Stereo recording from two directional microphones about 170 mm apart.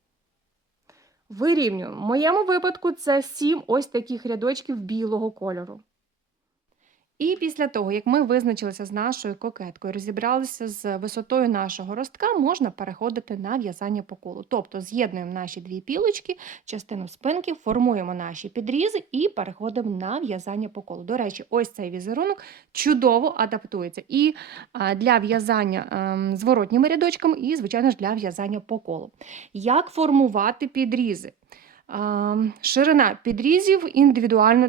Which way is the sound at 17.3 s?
45° right (ahead or behind).